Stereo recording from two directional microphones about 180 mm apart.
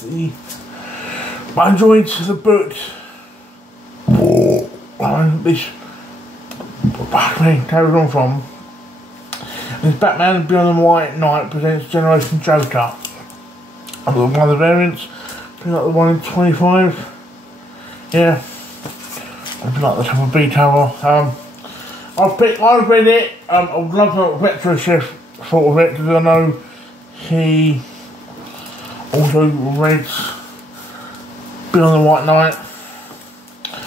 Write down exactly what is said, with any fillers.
See? Man joins the boot. And this Batman carries on from. This Batman Beyond the White Knight presents Generation Joker. I've got one of the variants. Bring up the one in twenty-five. Yeah. I've been like the top of B tower. Um I've picked I've read it. Um I would love to know what Retro Chef thought of it, because I know he also read Beyond the White Knight.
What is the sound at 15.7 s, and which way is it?
Speech, 15° left (ahead or behind).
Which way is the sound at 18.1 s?
5° left (ahead or behind).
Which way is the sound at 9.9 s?
10° left (ahead or behind).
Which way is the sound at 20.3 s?
5° right (ahead or behind).